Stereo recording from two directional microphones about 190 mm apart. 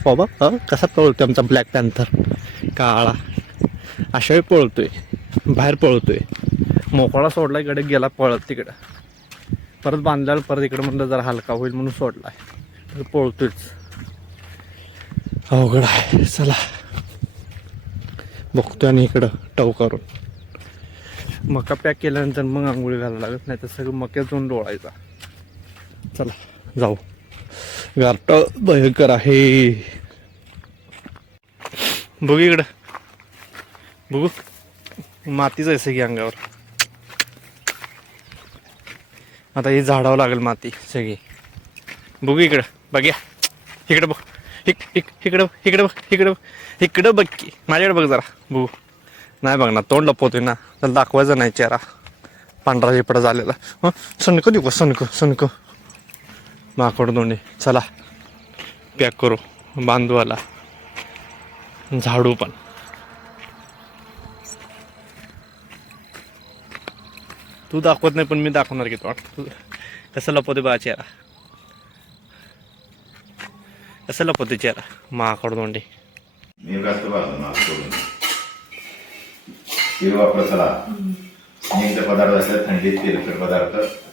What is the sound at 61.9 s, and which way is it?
Speech, 5° left (ahead or behind).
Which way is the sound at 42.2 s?
Centre (ahead or behind).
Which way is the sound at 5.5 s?
35° right (ahead or behind).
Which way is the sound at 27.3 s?
30° right (ahead or behind).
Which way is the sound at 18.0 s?
30° right (ahead or behind).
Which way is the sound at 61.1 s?
35° left (ahead or behind).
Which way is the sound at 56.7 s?
15° left (ahead or behind).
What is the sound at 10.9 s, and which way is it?
Speech, 10° left (ahead or behind).